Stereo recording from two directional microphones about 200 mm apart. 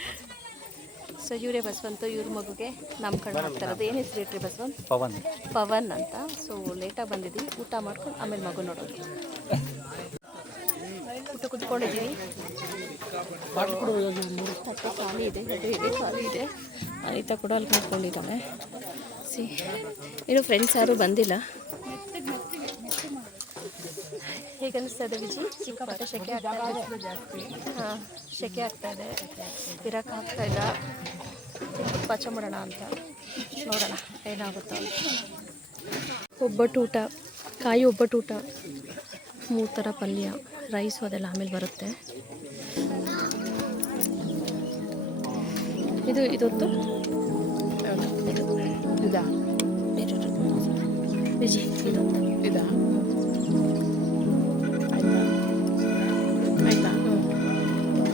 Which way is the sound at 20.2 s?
45° left (ahead or behind).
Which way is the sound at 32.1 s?
5° right (ahead or behind).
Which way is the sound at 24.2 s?
10° right (ahead or behind).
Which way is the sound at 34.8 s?
25° right (ahead or behind).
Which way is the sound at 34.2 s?
Centre (ahead or behind).